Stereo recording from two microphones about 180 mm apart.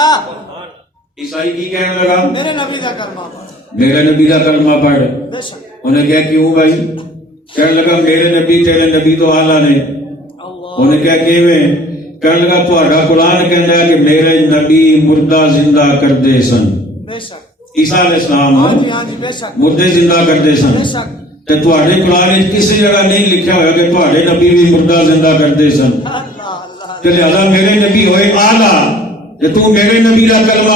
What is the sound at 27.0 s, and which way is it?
A man's voice, 50° left (ahead or behind).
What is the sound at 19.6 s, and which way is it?
A man's voice, 55° left (ahead or behind).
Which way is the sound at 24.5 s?
50° left (ahead or behind).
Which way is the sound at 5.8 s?
55° left (ahead or behind).